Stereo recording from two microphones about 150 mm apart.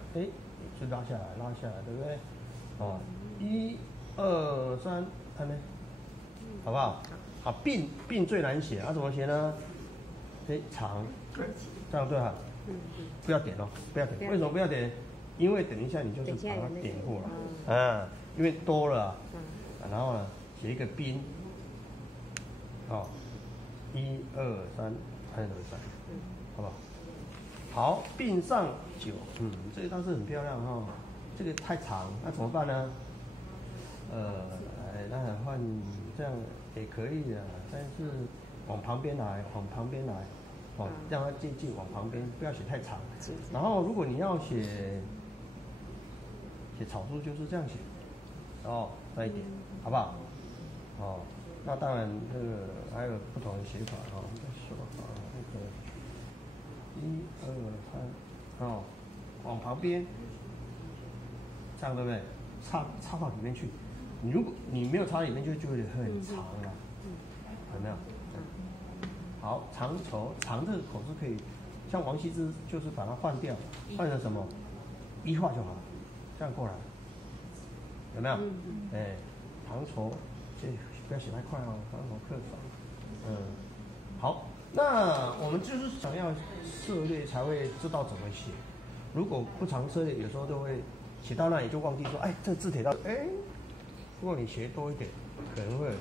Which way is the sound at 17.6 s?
Centre (ahead or behind).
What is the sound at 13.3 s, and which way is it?
A man's voice, 5° left (ahead or behind).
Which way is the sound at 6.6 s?
Centre (ahead or behind).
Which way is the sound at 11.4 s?
20° left (ahead or behind).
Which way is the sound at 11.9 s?
5° left (ahead or behind).